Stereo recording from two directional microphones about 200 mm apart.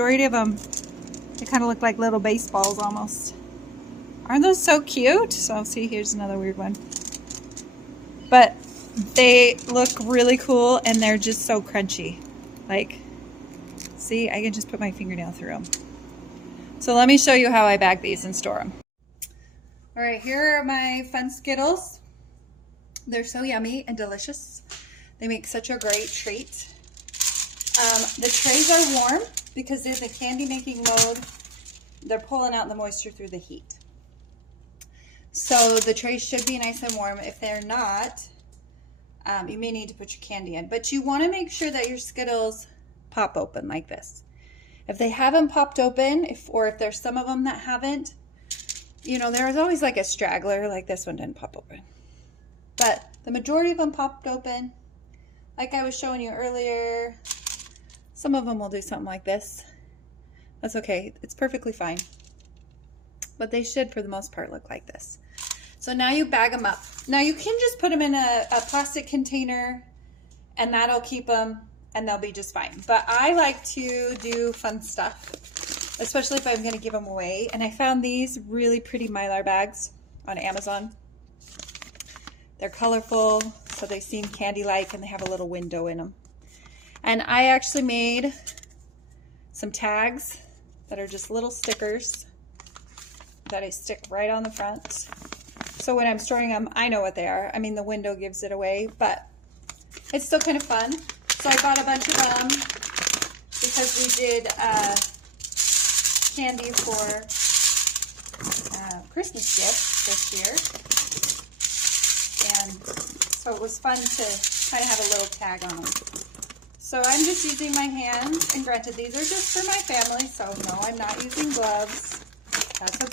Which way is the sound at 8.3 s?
Centre (ahead or behind).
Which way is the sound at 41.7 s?
40° left (ahead or behind).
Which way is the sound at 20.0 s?
50° left (ahead or behind).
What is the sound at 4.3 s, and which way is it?
Speech, centre (ahead or behind).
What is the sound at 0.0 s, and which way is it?
Speech, centre (ahead or behind).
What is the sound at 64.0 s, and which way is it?
A woman's voice, 30° left (ahead or behind).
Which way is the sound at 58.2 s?
35° left (ahead or behind).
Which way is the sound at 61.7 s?
35° left (ahead or behind).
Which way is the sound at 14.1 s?
Centre (ahead or behind).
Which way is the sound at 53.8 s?
40° left (ahead or behind).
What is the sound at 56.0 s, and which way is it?
Speech, 35° left (ahead or behind).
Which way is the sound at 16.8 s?
Centre (ahead or behind).